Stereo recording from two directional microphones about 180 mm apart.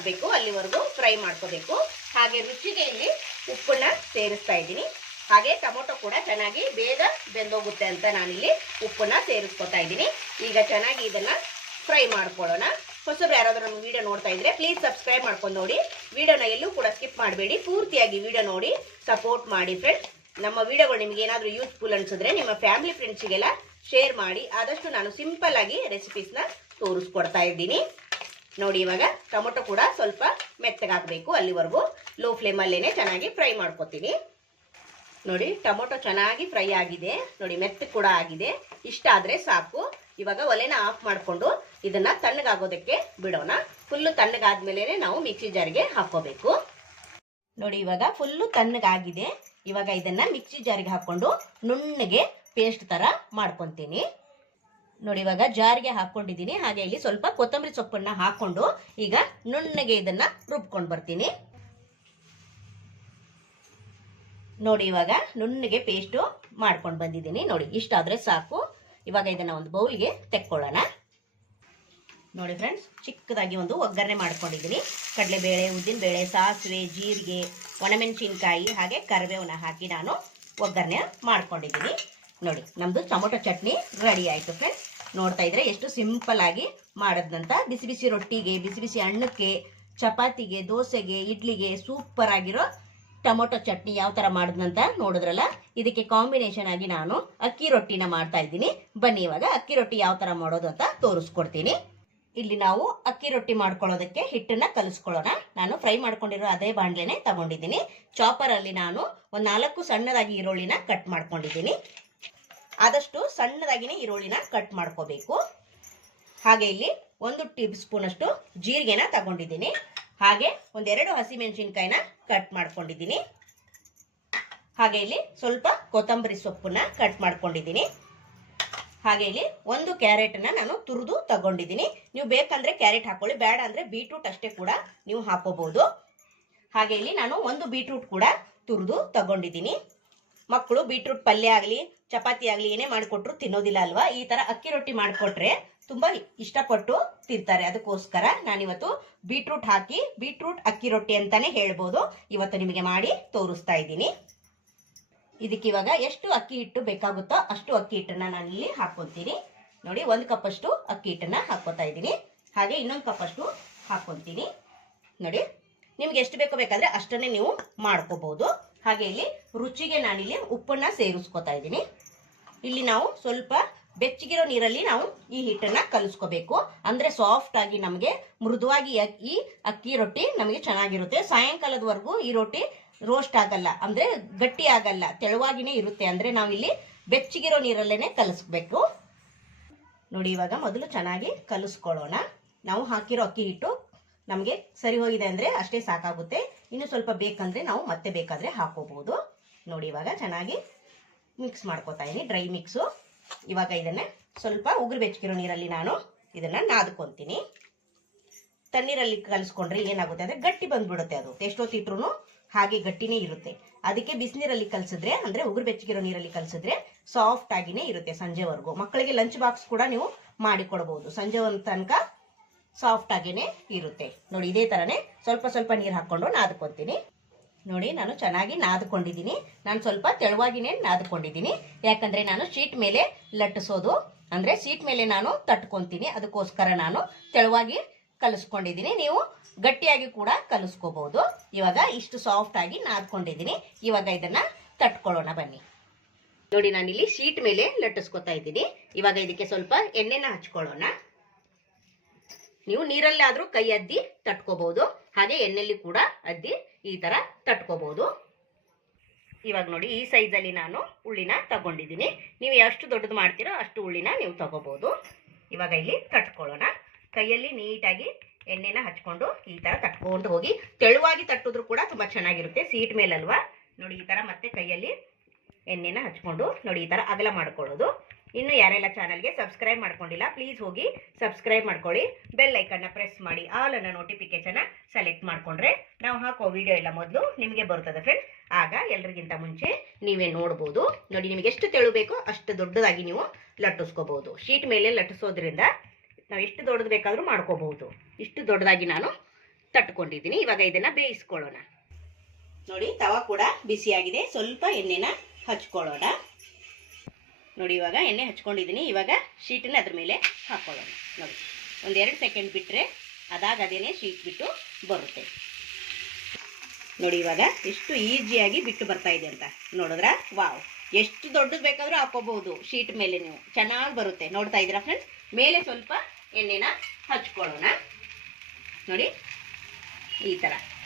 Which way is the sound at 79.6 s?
40° right (ahead or behind).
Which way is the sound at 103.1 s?
35° right (ahead or behind).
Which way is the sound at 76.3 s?
40° right (ahead or behind).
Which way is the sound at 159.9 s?
35° right (ahead or behind).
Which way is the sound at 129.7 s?
40° right (ahead or behind).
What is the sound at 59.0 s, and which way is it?
A woman's voice, 30° right (ahead or behind).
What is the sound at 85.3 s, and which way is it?
A woman's voice, 25° right (ahead or behind).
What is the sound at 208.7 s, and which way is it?
A woman's voice, 30° right (ahead or behind).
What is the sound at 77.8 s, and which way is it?
Dishes, 40° right (ahead or behind).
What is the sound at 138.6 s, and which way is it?
Speech, 40° right (ahead or behind).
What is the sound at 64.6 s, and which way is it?
A woman's voice, 30° right (ahead or behind).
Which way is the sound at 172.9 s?
30° right (ahead or behind).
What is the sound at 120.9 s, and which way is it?
Speech, 35° right (ahead or behind).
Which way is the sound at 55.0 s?
30° right (ahead or behind).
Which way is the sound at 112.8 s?
35° right (ahead or behind).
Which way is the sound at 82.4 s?
25° right (ahead or behind).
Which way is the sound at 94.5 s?
25° right (ahead or behind).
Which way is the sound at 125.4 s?
40° right (ahead or behind).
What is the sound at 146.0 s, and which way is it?
A woman's voice, 35° right (ahead or behind).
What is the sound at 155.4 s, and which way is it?
A woman's voice, 30° right (ahead or behind).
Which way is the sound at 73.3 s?
35° right (ahead or behind).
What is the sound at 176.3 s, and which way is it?
A woman's voice, 35° right (ahead or behind).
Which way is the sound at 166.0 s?
35° right (ahead or behind).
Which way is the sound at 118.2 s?
40° right (ahead or behind).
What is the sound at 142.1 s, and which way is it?
A woman's voice, 35° right (ahead or behind).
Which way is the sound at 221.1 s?
20° right (ahead or behind).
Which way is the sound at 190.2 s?
20° right (ahead or behind).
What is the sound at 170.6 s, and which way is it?
A woman's voice, 35° right (ahead or behind).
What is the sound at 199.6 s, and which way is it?
A woman's voice, 20° right (ahead or behind).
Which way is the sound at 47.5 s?
25° right (ahead or behind).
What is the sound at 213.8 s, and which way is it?
Speech, 20° right (ahead or behind).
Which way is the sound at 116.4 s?
35° right (ahead or behind).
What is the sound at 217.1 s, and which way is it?
Speech, 20° right (ahead or behind).